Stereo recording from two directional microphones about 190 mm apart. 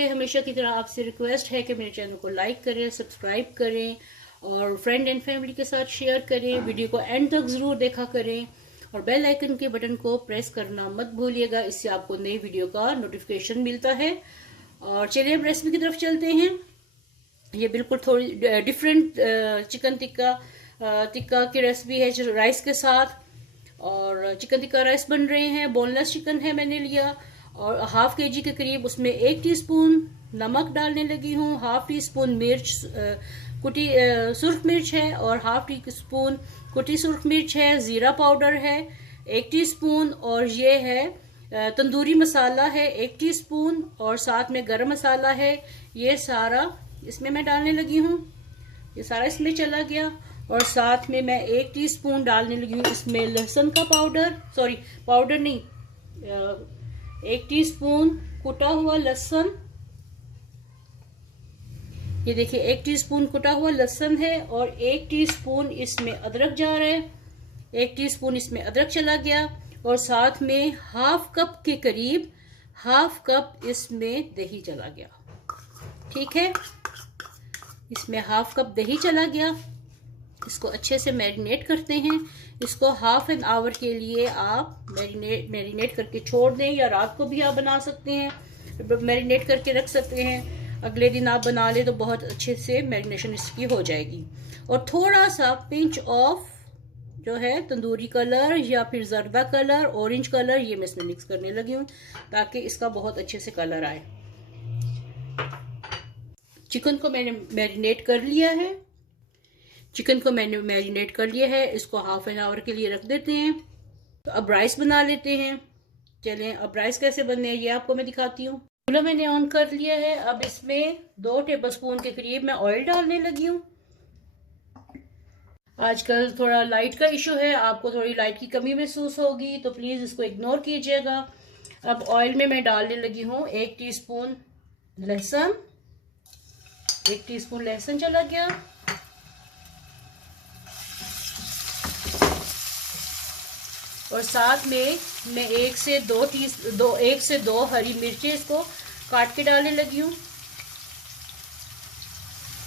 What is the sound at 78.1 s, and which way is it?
A woman's voice, 55° right (ahead or behind).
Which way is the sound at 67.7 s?
60° right (ahead or behind).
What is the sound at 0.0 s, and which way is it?
Speech, 40° right (ahead or behind).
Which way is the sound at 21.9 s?
55° right (ahead or behind).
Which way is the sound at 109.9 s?
55° right (ahead or behind).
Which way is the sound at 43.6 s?
55° right (ahead or behind).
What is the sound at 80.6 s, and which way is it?
A woman's voice, 55° right (ahead or behind).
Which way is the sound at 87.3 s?
45° right (ahead or behind).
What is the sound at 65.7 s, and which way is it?
Speech, 40° right (ahead or behind).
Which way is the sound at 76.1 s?
50° right (ahead or behind).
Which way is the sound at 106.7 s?
60° right (ahead or behind).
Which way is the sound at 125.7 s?
40° right (ahead or behind).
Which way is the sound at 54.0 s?
45° right (ahead or behind).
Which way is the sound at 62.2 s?
60° right (ahead or behind).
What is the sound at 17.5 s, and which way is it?
Speech, 55° right (ahead or behind).